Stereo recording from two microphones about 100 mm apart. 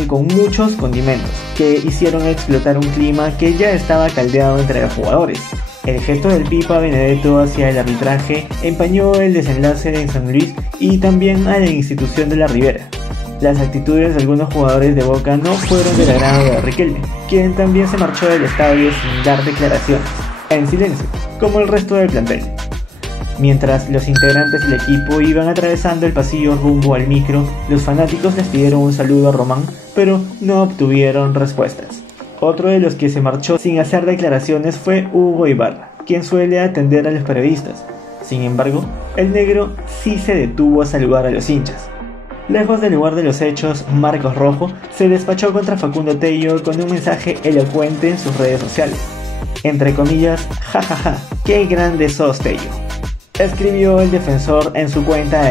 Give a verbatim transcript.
con muchos condimentos, que hicieron explotar un clima que ya estaba caldeado entre los jugadores. El gesto del Pipa Benedetto hacia el arbitraje empañó el desenlace en San Luis y también a la institución de la Ribera. Las actitudes de algunos jugadores de Boca no fueron del agrado de Riquelme, quien también se marchó del estadio sin dar declaraciones, en silencio, como el resto del plantel. Mientras los integrantes del equipo iban atravesando el pasillo rumbo al micro, los fanáticos les pidieron un saludo a Román, pero no obtuvieron respuestas. Otro de los que se marchó sin hacer declaraciones fue Hugo Ibarra, quien suele atender a los periodistas. Sin embargo, el negro sí se detuvo a saludar a los hinchas. Lejos del lugar de los hechos, Marcos Rojo se despachó contra Facundo Tello con un mensaje elocuente en sus redes sociales. Entre comillas, jajaja, qué grande sos, Tello, escribió el defensor en su cuenta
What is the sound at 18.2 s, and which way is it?
Speech, centre (ahead or behind).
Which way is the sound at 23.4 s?
15° left (ahead or behind).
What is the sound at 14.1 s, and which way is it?
Speech, centre (ahead or behind).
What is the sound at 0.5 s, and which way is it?
Speech, 20° left (ahead or behind).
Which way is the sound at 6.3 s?
Centre (ahead or behind).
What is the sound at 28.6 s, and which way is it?
Speech, 20° left (ahead or behind).